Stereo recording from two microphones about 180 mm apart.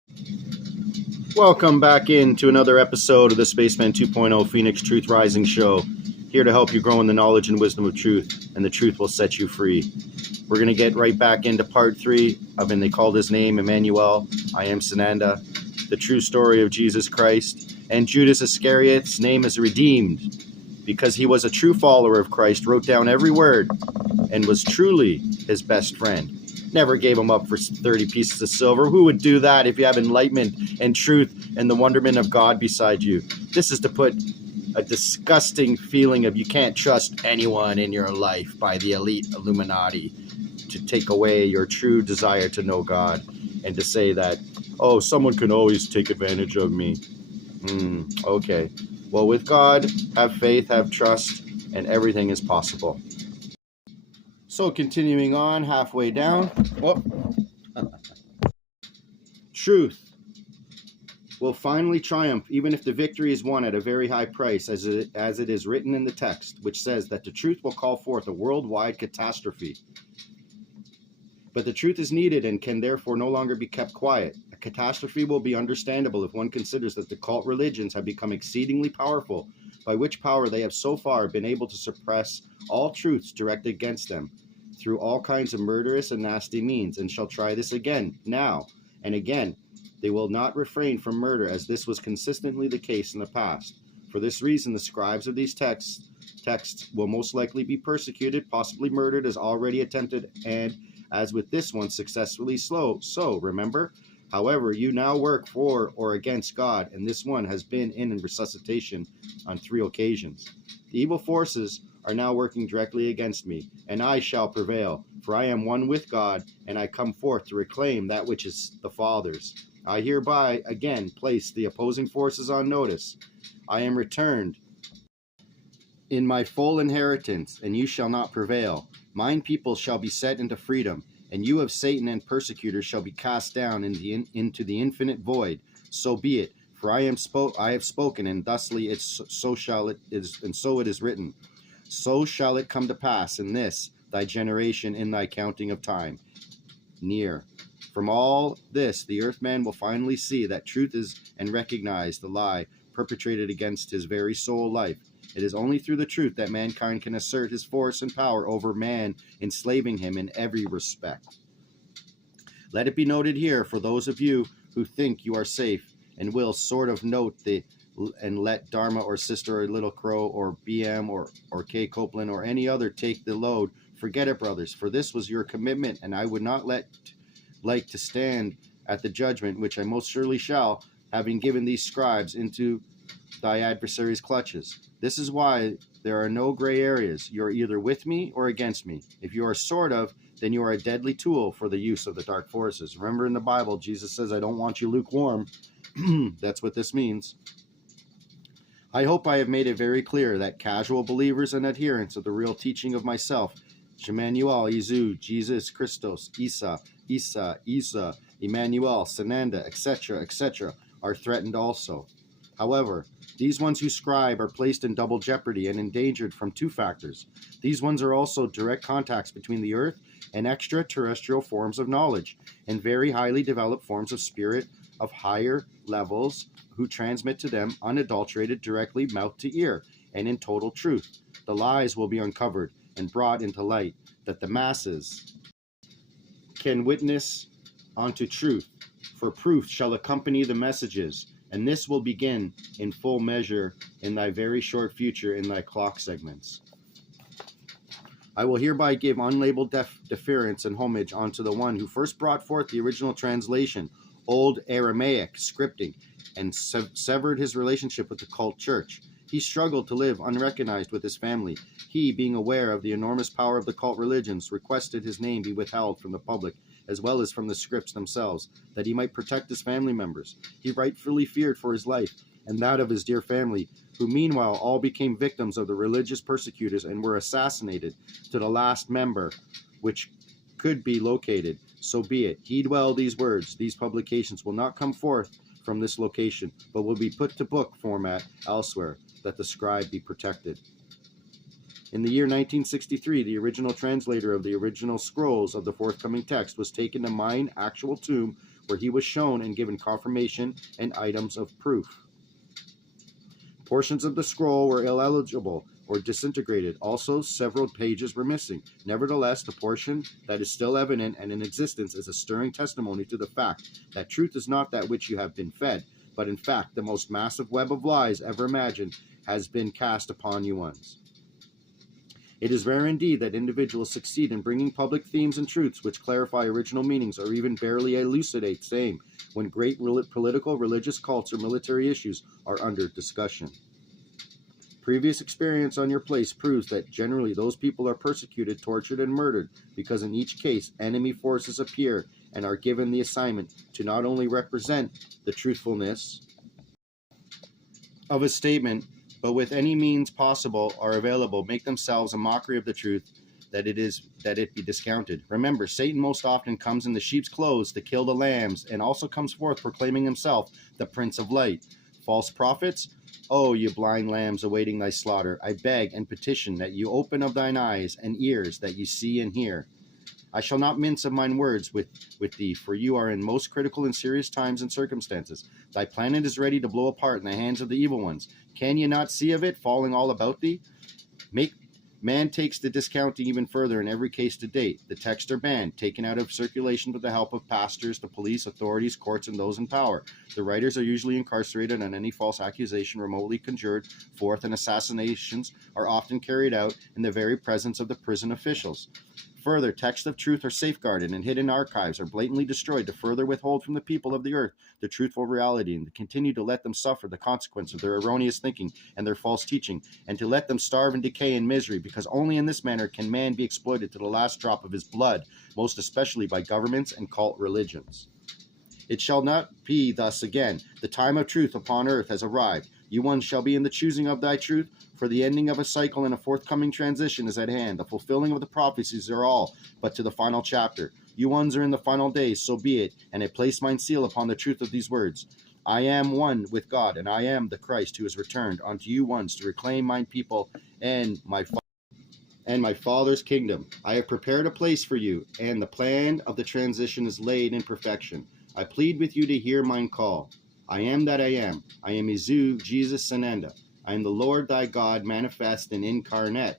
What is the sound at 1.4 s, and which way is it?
Speech, 35° right (ahead or behind).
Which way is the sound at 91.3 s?
40° right (ahead or behind).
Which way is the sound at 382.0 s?
45° right (ahead or behind).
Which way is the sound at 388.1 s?
35° right (ahead or behind).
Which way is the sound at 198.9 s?
35° right (ahead or behind).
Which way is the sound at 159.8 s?
40° right (ahead or behind).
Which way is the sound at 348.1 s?
40° right (ahead or behind).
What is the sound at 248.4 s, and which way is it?
Speech, 30° right (ahead or behind).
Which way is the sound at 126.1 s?
35° right (ahead or behind).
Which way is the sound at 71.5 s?
40° right (ahead or behind).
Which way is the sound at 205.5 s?
40° right (ahead or behind).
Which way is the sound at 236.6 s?
40° right (ahead or behind).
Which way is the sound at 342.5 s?
30° right (ahead or behind).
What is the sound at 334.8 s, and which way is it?
Speech, 25° right (ahead or behind).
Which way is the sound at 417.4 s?
35° right (ahead or behind).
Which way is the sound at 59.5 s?
30° right (ahead or behind).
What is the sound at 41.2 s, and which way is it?
Speech, 40° right (ahead or behind).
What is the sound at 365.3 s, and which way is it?
Speech, 40° right (ahead or behind).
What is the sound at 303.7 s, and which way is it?
Speech, 30° right (ahead or behind).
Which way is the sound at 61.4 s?
35° right (ahead or behind).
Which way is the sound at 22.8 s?
40° right (ahead or behind).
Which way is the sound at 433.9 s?
40° right (ahead or behind).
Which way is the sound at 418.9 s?
40° right (ahead or behind).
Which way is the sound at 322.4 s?
30° right (ahead or behind).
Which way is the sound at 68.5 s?
35° right (ahead or behind).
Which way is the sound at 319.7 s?
30° right (ahead or behind).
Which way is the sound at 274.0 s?
35° right (ahead or behind).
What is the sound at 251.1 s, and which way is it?
Speech, 35° right (ahead or behind).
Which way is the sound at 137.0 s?
40° right (ahead or behind).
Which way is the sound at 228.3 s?
40° right (ahead or behind).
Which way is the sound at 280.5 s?
35° right (ahead or behind).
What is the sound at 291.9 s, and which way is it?
Speech, 30° right (ahead or behind).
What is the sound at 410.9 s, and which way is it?
Speech, 40° right (ahead or behind).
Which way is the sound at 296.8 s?
30° right (ahead or behind).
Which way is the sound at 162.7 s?
40° right (ahead or behind).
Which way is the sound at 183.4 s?
40° right (ahead or behind).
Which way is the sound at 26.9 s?
40° right (ahead or behind).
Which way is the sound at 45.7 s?
35° right (ahead or behind).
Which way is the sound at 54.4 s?
35° right (ahead or behind).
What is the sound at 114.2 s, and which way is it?
Speech, 35° right (ahead or behind).